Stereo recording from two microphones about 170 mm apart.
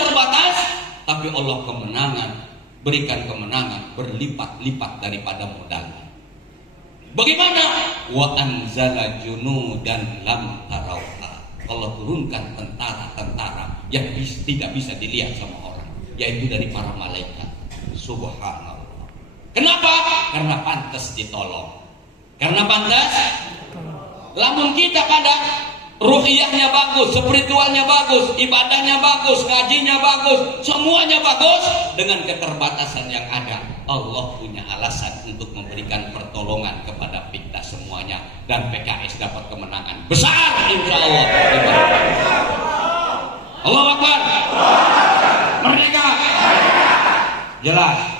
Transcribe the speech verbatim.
terbatas, tapi Allah kemenangan, berikan kemenangan berlipat-lipat daripada modalnya. Bagaimana? Wa anzala junudan lam tarauha. Allah turunkan tentara-tentara yang tidak bisa dilihat sama orang, yaitu dari para malaikat. Subhanallah. Kenapa? Karena pantas ditolong. Karena pantas. Lamun kita pada ruhiyahnya bagus, spiritualnya bagus, ibadahnya bagus, ngajinya bagus, semuanya bagus, dengan keterbatasan yang ada, Allah punya alasan untuk memberikan pertolongan kepada kita semuanya, dan P K S dapat kemenangan besar insya Allah. Allahu Akbar. Merdeka. Jelas.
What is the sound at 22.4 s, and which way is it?
Speech, 35° right (ahead or behind).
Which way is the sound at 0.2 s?
30° right (ahead or behind).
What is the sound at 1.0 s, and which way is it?
A man's voice, 35° right (ahead or behind).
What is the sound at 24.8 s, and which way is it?
Speech, 35° right (ahead or behind).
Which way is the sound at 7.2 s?
35° right (ahead or behind).